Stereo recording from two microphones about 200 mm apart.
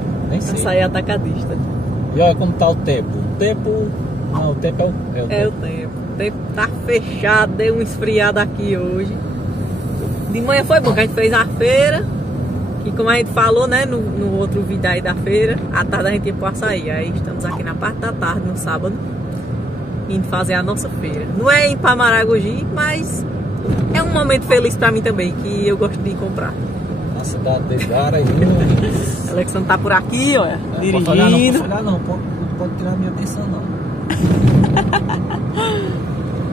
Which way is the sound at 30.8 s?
40° left (ahead or behind).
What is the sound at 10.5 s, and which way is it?
Speech, centre (ahead or behind).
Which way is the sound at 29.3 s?
10° left (ahead or behind).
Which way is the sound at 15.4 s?
5° left (ahead or behind).